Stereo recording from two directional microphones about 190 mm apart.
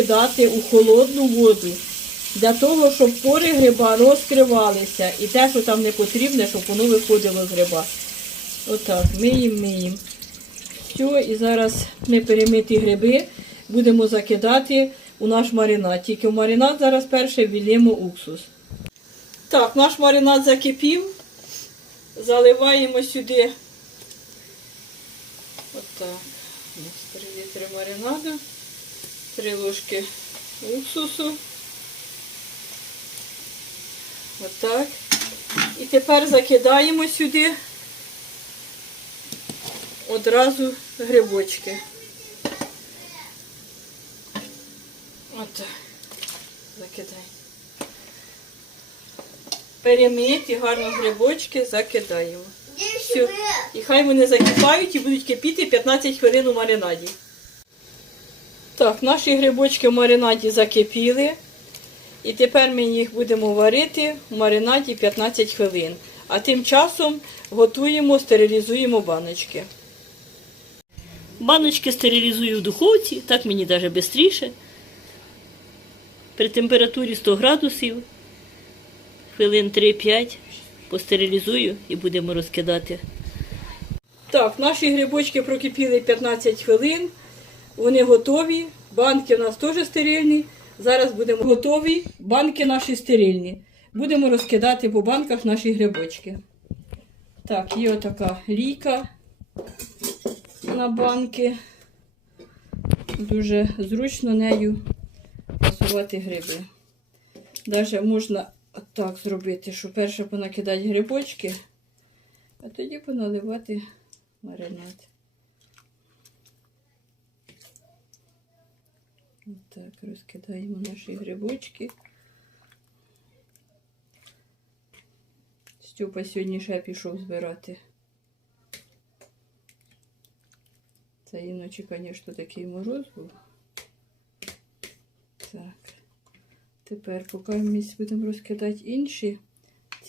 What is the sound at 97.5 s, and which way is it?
Speech, 45° right (ahead or behind).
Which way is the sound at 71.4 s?
10° right (ahead or behind).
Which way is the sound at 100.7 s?
55° right (ahead or behind).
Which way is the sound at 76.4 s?
10° right (ahead or behind).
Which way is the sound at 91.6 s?
40° right (ahead or behind).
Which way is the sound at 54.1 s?
25° left (ahead or behind).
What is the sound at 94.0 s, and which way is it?
Speech, 45° right (ahead or behind).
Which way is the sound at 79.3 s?
10° right (ahead or behind).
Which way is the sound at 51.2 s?
25° left (ahead or behind).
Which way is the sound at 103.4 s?
40° right (ahead or behind).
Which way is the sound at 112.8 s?
35° right (ahead or behind).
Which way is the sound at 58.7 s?
15° left (ahead or behind).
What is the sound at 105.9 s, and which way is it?
Speech, 35° right (ahead or behind).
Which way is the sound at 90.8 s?
20° right (ahead or behind).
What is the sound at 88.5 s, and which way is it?
Speech, 15° right (ahead or behind).